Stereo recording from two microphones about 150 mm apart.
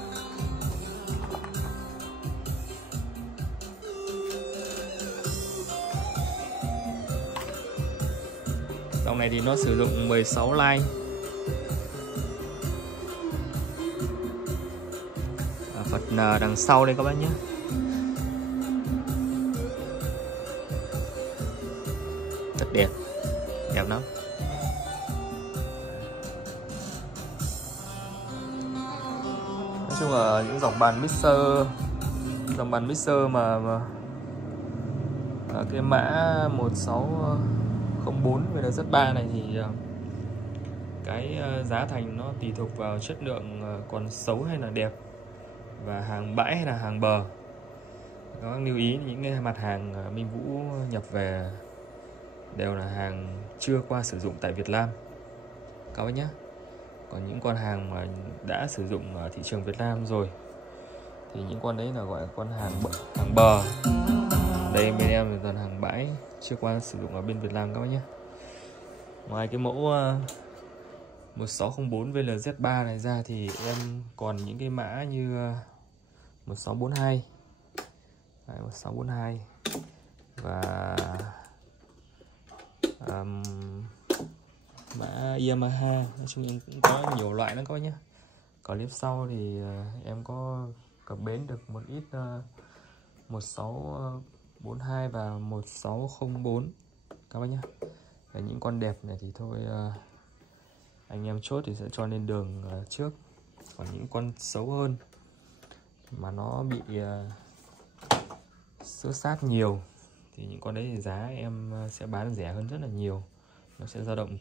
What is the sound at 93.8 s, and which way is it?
Speech, 10° left (ahead or behind).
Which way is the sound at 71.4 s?
25° right (ahead or behind).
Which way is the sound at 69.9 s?
15° right (ahead or behind).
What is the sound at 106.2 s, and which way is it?
Speech, 25° right (ahead or behind).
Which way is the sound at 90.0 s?
Centre (ahead or behind).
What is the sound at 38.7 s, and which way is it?
Speech, 5° left (ahead or behind).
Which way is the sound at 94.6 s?
Centre (ahead or behind).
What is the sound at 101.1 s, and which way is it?
Speech, 10° right (ahead or behind).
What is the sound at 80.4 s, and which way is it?
Speech, 15° right (ahead or behind).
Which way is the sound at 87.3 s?
25° right (ahead or behind).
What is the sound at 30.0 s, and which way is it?
Speech, centre (ahead or behind).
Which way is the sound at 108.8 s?
30° right (ahead or behind).